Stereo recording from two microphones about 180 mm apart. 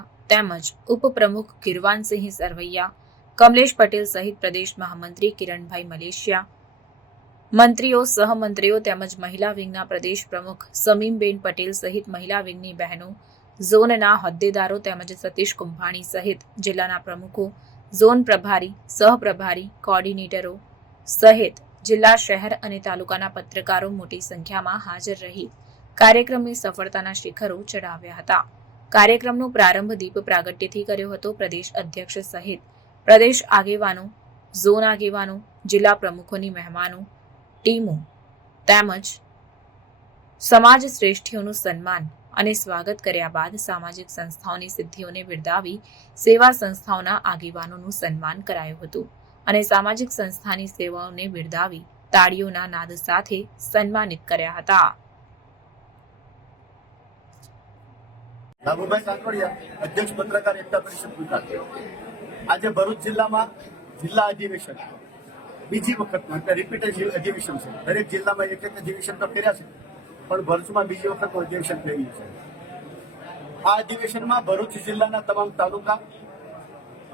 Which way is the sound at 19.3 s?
20° right (ahead or behind).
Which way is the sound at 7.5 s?
15° right (ahead or behind).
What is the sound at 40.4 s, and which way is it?
A woman's voice, 20° right (ahead or behind).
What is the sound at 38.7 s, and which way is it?
A woman's voice, 20° right (ahead or behind).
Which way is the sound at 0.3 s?
20° right (ahead or behind).